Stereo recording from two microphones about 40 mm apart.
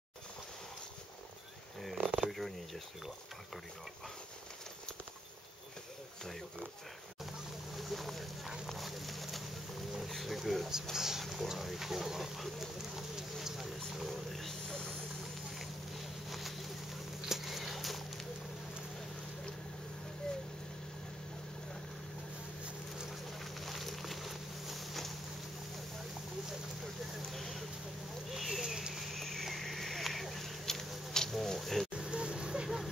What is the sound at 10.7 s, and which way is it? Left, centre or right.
Speech, centre.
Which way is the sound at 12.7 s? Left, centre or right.
Centre.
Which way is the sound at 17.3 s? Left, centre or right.
Centre.